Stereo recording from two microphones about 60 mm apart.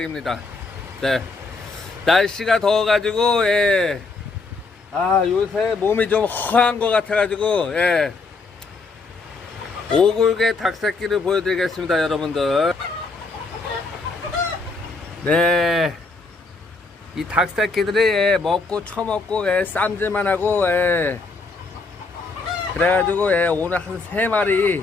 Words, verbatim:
입니다. 네, 날씨가 더워가지고 예, 아 요새 몸이 좀 허한 것 같아가지고 예, 오골계 닭새끼를 보여드리겠습니다, 여러분들. 네, 이 닭새끼들이 예, 먹고 처먹고 예, 쌈질만 하고 예, 그래가지고 예, 오늘 한 세 마리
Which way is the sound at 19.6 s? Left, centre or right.
Left.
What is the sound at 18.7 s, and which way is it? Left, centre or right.
Speech, left.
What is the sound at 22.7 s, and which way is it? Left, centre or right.
Speech, left.